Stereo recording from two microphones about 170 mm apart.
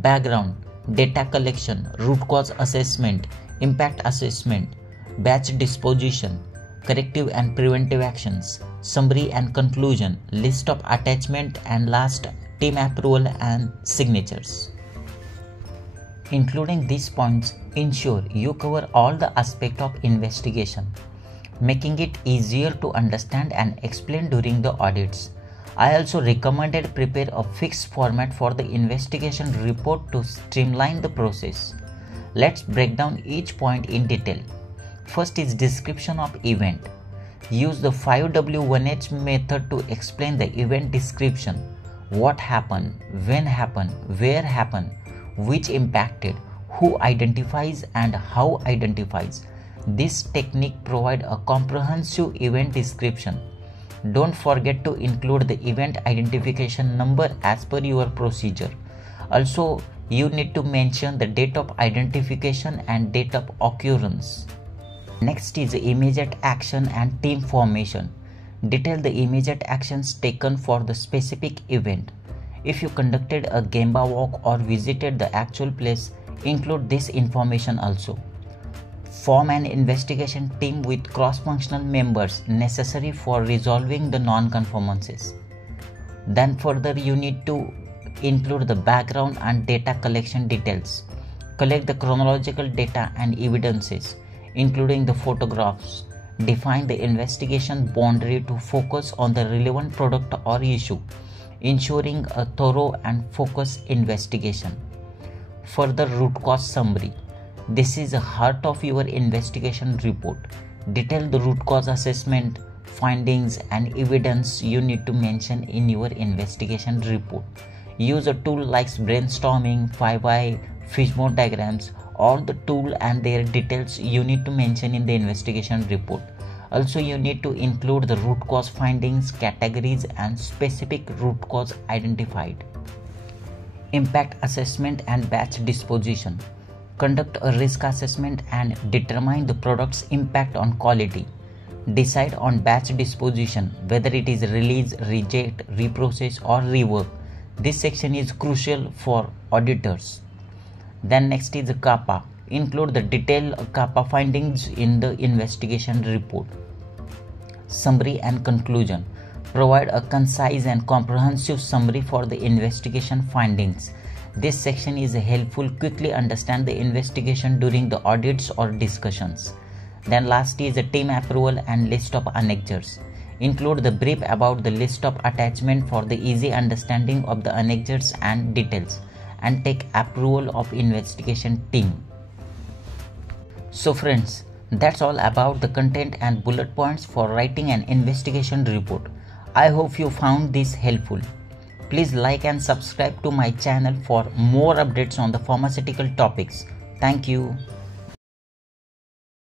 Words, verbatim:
background, data collection, root cause assessment, impact assessment, batch disposition, corrective and preventive actions, summary and conclusion, list of attachment, and last, team approval and signatures. Including these points, ensure you cover all the aspects of investigation, making it easier to understand and explain during the audits. I also recommended prepare a fixed format for the investigation report to streamline the process. Let's break down each point in detail. First is description of event. Use the five W one H method to explain the event description. What happened, when happened, where happened, which impacted, who identifies and how identifies. This technique provides a comprehensive event description. Don't forget to include the event identification number as per your procedure. Also, you need to mention the date of identification and date of occurrence. Next is the immediate action and team formation. Detail the immediate actions taken for the specific event. If you conducted a Gemba walk or visited the actual place, include this information also. Form an investigation team with cross-functional members necessary for resolving the non-conformances. Then further you need to include the background and data collection details. Collect the chronological data and evidences, including the photographs. Define the investigation boundary to focus on the relevant product or issue, ensuring a thorough and focused investigation. Further, root cause summary. This is the heart of your investigation report. Detail the root cause assessment, findings and evidence you need to mention in your investigation report. Use a tool like brainstorming, five I, fishbone diagrams. All the tool and their details you need to mention in the investigation report. Also, you need to include the root cause findings, categories and specific root cause identified. Impact assessment and batch disposition. Conduct a risk assessment and determine the product's impact on quality. Decide on batch disposition, whether it is release, reject, reprocess or rework. This section is crucial for auditors. Then next is the CAPA. Include the detailed CAPA findings in the investigation report. Summary and conclusion. Provide a concise and comprehensive summary for the investigation findings. This section is helpful to quickly understand the investigation during the audits or discussions. Then last is the team approval and list of annexures. Include the brief about the list of attachment for the easy understanding of the annexures and details, and take approval of investigation team. So friends, that's all about the content and bullet points for writing an investigation report. I hope you found this helpful. Please like and subscribe to my channel for more updates on the pharmaceutical topics. Thank you.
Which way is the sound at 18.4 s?
5° right (ahead or behind).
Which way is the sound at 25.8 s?
Centre (ahead or behind).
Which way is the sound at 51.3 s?
20° left (ahead or behind).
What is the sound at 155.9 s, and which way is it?
Speech, centre (ahead or behind).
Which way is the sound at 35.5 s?
Centre (ahead or behind).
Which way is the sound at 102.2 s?
20° left (ahead or behind).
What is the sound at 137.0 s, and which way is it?
Speech, 5° left (ahead or behind).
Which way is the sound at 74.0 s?
Centre (ahead or behind).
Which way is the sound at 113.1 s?
5° right (ahead or behind).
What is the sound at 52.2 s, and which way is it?
Speech, 5° right (ahead or behind).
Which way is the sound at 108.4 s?
5° right (ahead or behind).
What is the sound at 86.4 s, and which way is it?
Speech, 5° right (ahead or behind).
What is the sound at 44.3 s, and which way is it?
Speech, centre (ahead or behind).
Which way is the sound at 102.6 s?
5° right (ahead or behind).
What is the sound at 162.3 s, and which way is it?
Speech, 5° right (ahead or behind).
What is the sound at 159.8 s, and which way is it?
Speech, 5° left (ahead or behind).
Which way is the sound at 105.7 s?
Centre (ahead or behind).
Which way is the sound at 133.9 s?
Centre (ahead or behind).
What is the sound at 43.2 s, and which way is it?
Speech, centre (ahead or behind).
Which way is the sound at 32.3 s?
Centre (ahead or behind).